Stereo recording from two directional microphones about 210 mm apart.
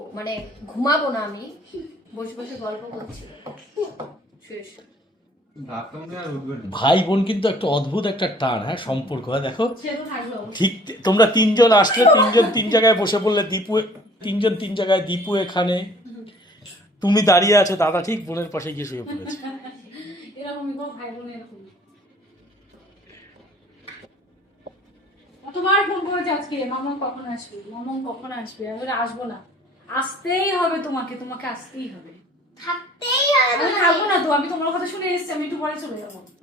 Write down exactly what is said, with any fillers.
মানে ঘুমাবো না, আমি বসে বসে গল্প করছি। ভাই বোন কিন্তু একটা অদ্ভুত একটা টান, হ্যাঁ সম্পর্ক। দেখো ঠিক তোমরা তিনজন আসলে তিনজন তিন জায়গায় বসে পড়লে, দীপু তিনজন তিন জায়গায়, দীপু এখানে, তুমি দাঁড়িয়ে আছো, দাদা ঠিক বোনের পাশে গিয়ে শুয়ে পড়েছে। কতবার ফোন করেছে আজকে, মামা কখন আসবে, মামা কখন আসবে, আমি আসবো না, আসতেই হবে তোমাকে, তোমাকে আসতেই হবে, থাকতেই হবে, আমি থাকবো না তো, আমি তোমার কথা শুনে এসেছি, আমি একটু পরে চলে যাবো।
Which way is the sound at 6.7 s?
25° left (ahead or behind).